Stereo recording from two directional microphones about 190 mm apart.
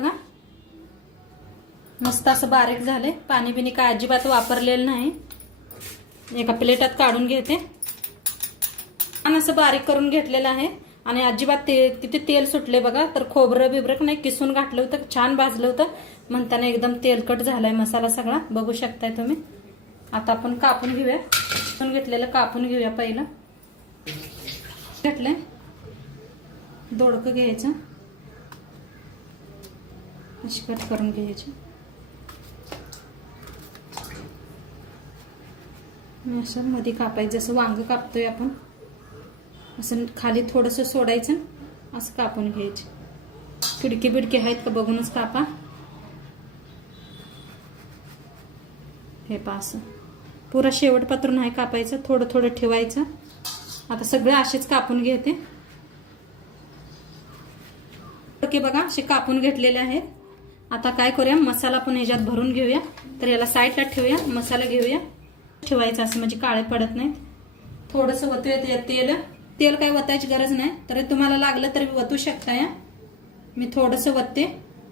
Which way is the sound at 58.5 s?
45° left (ahead or behind).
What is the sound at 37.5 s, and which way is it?
A woman's voice, 50° right (ahead or behind).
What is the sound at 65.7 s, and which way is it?
A woman's voice, 35° left (ahead or behind).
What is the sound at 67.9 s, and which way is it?
A woman's voice, 50° left (ahead or behind).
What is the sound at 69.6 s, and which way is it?
A woman's voice, 45° left (ahead or behind).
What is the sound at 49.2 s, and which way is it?
A woman's voice, 40° right (ahead or behind).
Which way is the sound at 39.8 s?
50° right (ahead or behind).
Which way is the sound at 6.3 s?
35° left (ahead or behind).